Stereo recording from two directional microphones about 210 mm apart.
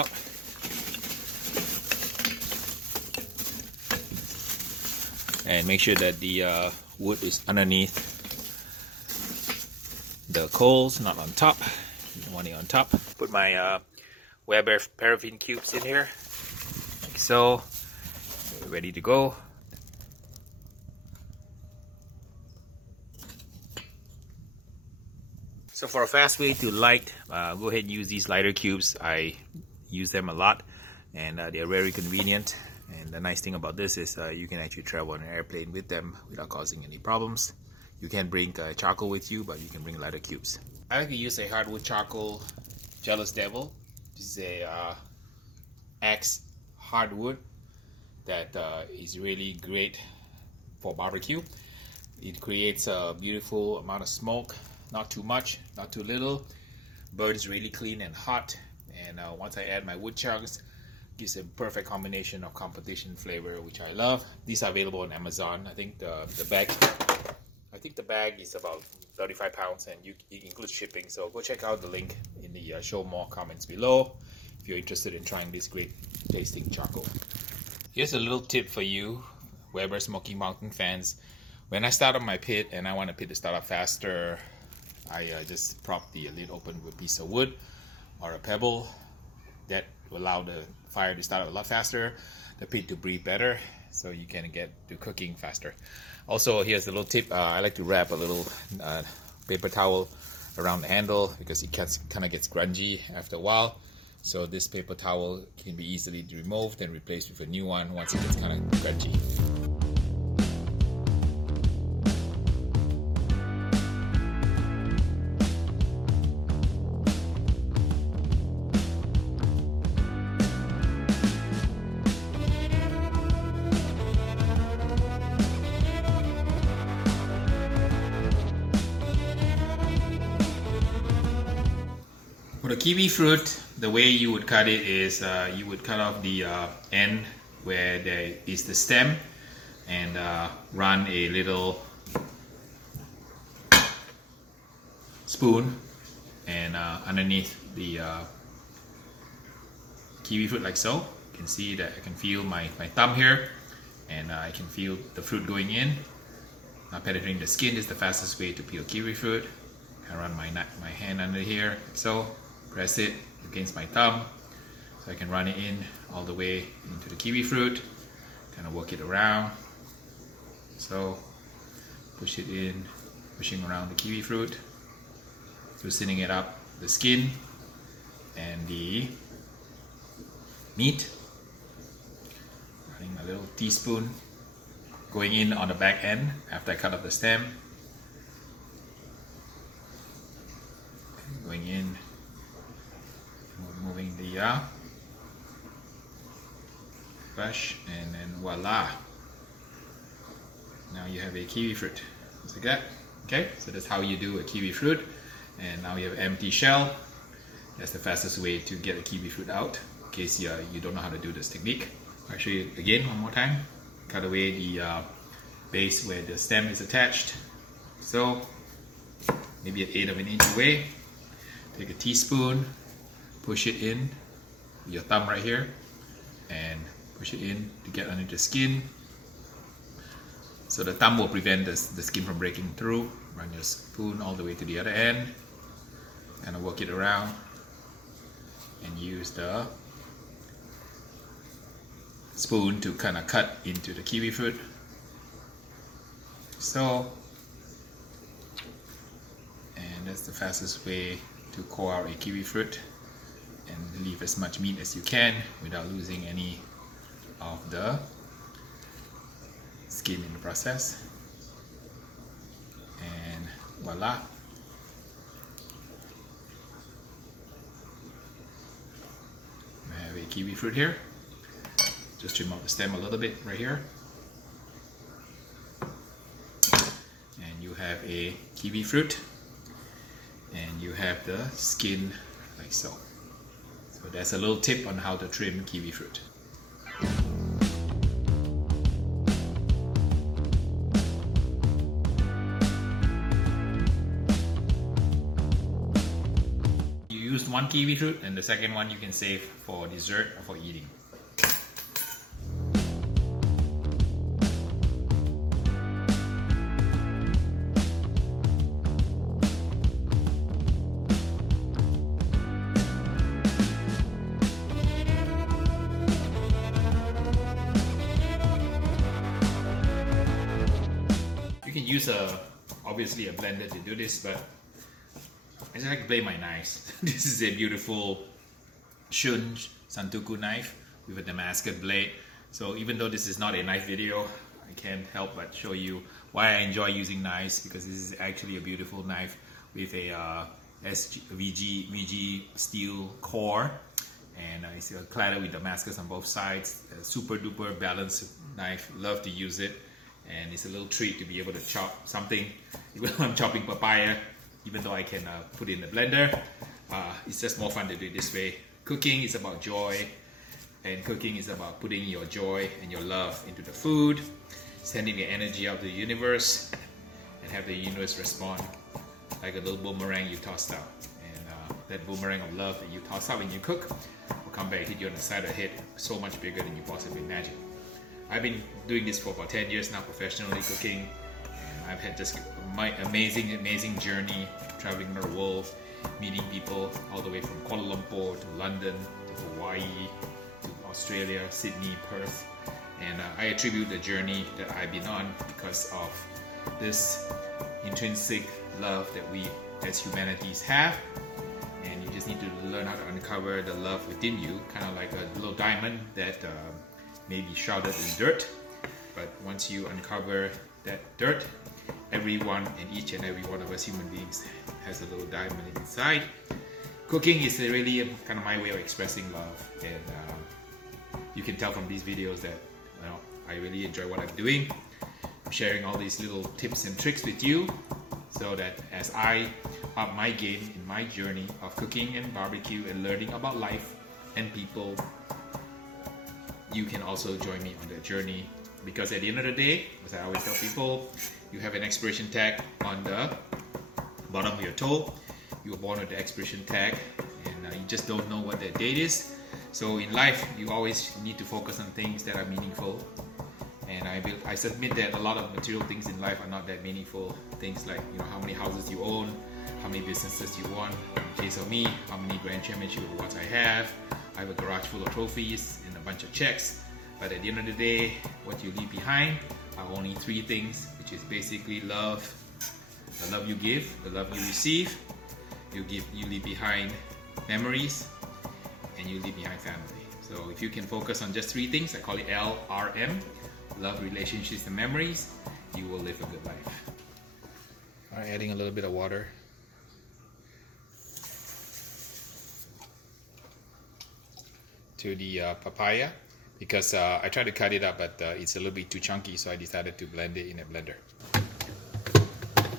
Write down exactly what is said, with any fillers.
And make sure that the uh, wood is underneath the coals, not on top. You don't want it on top. Put my uh, Weber paraffin cubes in here, like so. We're ready to go. So for a fast way to light, uh, go ahead and use these lighter cubes. I use them a lot, and uh, they're very convenient. And the nice thing about this is uh, you can actually travel on an airplane with them without causing any problems. You can bring uh, charcoal with you, but you can bring lighter cubes. I like to use a hardwood charcoal Jealous Devil. This is a uh, X hardwood that uh, is really great for barbecue. It creates a beautiful amount of smoke. Not too much, not too little. Burns really clean and hot. And uh, once I add my wood chunks, gives a perfect combination of competition flavor, which I love. These are available on Amazon. I think the the bag, I think the bag is about thirty-five pounds, and you it includes shipping. So go check out the link in the uh, show more comments below if you're interested in trying this great tasting charcoal. Here's a little tip for you, Weber Smoky Mountain fans. When I start up my pit and I want a pit to start up faster, I uh, just prop the lid open with a piece of wood or a pebble. That will allow the fire to start up a lot faster, the pit to breathe better, so you can get to cooking faster. Also, here's a little tip. Uh, I like to wrap a little uh, paper towel around the handle because it kind of gets grungy after a while. So this paper towel can be easily removed and replaced with a new one once it gets kind of grungy. For the kiwi fruit, the way you would cut it is uh, you would cut off the uh, end where there is the stem and uh, run a little spoon and uh, underneath the uh, kiwi fruit like so. You can see that I can feel my, my thumb here, and uh, I can feel the fruit going in. Not penetrating the skin is the fastest way to peel kiwi fruit. I run my, my hand under here like so. Press it against my thumb so I can run it in all the way into the kiwi fruit. Kind of work it around. So push it in, pushing around the kiwi fruit, loosening it up the skin and the meat. Running my little teaspoon, going in on the back end after I cut off the stem. Going in. Moving the uh, flesh, and then voila! Now you have a kiwi fruit. Just like that. Okay, so that's how you do a kiwi fruit. And now you have an empty shell. That's the fastest way to get a kiwi fruit out, in case you, uh, you don't know how to do this technique. I'll show you again one more time. Cut away the uh, base where the stem is attached. So maybe an eighth of an inch away. Take a teaspoon. Push it in with your thumb right here and push it in to get under the skin. So the thumb will prevent the, the skin from breaking through. Run your spoon all the way to the other end and work it around and use the spoon to kind of cut into the kiwi fruit. So, and that's the fastest way to core out a kiwi fruit and leave as much meat as you can without losing any of the skin in the process. And voila! Maybe kiwi fruit here. Just trim out the stem a little bit right here. And you have a kiwi fruit. And you have the skin like so. So that's a little tip on how to trim kiwi fruit. You used one kiwi fruit, and the second one you can save for dessert or for eating. You can use a obviously a blender to do this, but I just like to play my knives. This is a beautiful Shun Santoku knife with a Damascus blade. So even though this is not a knife video, I can't help but show you why I enjoy using knives, because this is actually a beautiful knife with a uh, S G, V G, V G steel core, and uh, it's cladded with Damascus on both sides. A super duper balanced knife, love to use it. And it's a little treat to be able to chop something. Even though I'm chopping papaya, even though I can uh, put it in the blender, uh, it's just more fun to do it this way. Cooking is about joy, and cooking is about putting your joy and your love into the food, sending the energy out to the universe, and have the universe respond like a little boomerang you tossed out. And uh, that boomerang of love that you toss out when you cook will come back, hit you on the side of the head, so much bigger than you possibly imagine. I've been doing this for about ten years now, professionally cooking, and I've had just my amazing, amazing journey traveling around the world, meeting people all the way from Kuala Lumpur to London to Hawaii to Australia, Sydney, Perth, and uh, I attribute the journey that I've been on because of this intrinsic love that we as humanities have. And you just need to learn how to uncover the love within you, kind of like a little diamond that uh, may be shrouded in dirt, but once you uncover that dirt, everyone and each and every one of us human beings has a little diamond inside. Cooking is really kind of my way of expressing love, and uh, you can tell from these videos that you know, I really enjoy what I'm doing. I'm sharing all these little tips and tricks with you, so that as I up my game in my journey of cooking and barbecue and learning about life and people, you can also join me on that journey, because at the end of the day, as I always tell people, you have an expiration tag on the bottom of your toe. You were born with the expiration tag, and uh, you just don't know what that date is. So in life, you always need to focus on things that are meaningful, and I, I submit that a lot of material things in life are not that meaningful. Things like, you know, how many houses you own, how many businesses you own. In the case of me, how many grand championship awards I have. I have a garage full of trophies and a bunch of checks, but at the end of the day, what you leave behind are only three things, which is basically love, the love you give, the love you receive, you give, you leave behind memories, and you leave behind family. So if you can focus on just three things, I call it L R M, love, relationships, and memories, you will live a good life. All right, adding a little bit of water. To the uh, papaya, because uh, I tried to cut it up, but uh, it's a little bit too chunky, so I decided to blend it in a blender.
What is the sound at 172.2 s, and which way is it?
Speech, 5° right (ahead or behind).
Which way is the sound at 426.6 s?
10° right (ahead or behind).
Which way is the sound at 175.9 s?
5° right (ahead or behind).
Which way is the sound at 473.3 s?
10° right (ahead or behind).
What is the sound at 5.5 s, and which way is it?
Speech, 30° right (ahead or behind).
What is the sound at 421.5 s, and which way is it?
Speech, 10° right (ahead or behind).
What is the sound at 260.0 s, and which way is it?
Speech, centre (ahead or behind).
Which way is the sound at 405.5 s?
10° right (ahead or behind).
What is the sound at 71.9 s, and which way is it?
Speech, 15° right (ahead or behind).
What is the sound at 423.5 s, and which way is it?
Speech, centre (ahead or behind).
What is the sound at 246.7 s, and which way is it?
Speech, centre (ahead or behind).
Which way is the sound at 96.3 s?
5° right (ahead or behind).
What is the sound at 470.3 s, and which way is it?
Speech, 10° right (ahead or behind).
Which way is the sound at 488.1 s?
45° left (ahead or behind).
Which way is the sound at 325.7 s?
10° right (ahead or behind).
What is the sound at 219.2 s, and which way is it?
Chopping, 5° left (ahead or behind).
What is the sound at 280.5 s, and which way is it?
Speech, centre (ahead or behind).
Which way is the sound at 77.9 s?
Centre (ahead or behind).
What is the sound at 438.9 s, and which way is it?
Speech, 10° right (ahead or behind).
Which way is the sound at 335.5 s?
10° right (ahead or behind).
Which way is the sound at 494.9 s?
45° left (ahead or behind).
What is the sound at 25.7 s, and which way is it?
Speech, 15° right (ahead or behind).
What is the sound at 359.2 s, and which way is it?
Speech, 5° right (ahead or behind).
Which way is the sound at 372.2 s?
10° right (ahead or behind).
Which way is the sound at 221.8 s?
Centre (ahead or behind).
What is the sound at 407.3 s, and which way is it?
Speech, 10° right (ahead or behind).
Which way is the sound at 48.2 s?
20° right (ahead or behind).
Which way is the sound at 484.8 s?
10° right (ahead or behind).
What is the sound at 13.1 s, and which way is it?
Speech, 15° right (ahead or behind).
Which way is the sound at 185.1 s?
5° left (ahead or behind).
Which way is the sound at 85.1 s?
15° left (ahead or behind).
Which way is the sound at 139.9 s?
Centre (ahead or behind).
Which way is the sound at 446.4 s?
10° right (ahead or behind).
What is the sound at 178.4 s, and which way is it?
Speech, 5° left (ahead or behind).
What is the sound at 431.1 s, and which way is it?
Speech, 10° right (ahead or behind).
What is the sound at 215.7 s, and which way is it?
Speech, 10° left (ahead or behind).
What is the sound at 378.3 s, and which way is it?
Speech, 10° right (ahead or behind).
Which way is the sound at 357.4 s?
Centre (ahead or behind).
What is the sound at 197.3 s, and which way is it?
Speech, centre (ahead or behind).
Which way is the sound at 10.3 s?
35° right (ahead or behind).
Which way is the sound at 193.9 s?
5° left (ahead or behind).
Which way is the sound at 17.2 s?
5° right (ahead or behind).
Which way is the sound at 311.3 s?
Centre (ahead or behind).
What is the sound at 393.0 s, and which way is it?
Speech, centre (ahead or behind).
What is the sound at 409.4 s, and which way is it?
Speech, centre (ahead or behind).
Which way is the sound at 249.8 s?
Centre (ahead or behind).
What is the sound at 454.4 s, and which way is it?
Speech, 10° right (ahead or behind).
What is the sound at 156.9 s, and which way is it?
Speech, 5° right (ahead or behind).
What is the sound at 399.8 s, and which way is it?
Speech, 10° right (ahead or behind).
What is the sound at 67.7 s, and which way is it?
Speech, 15° right (ahead or behind).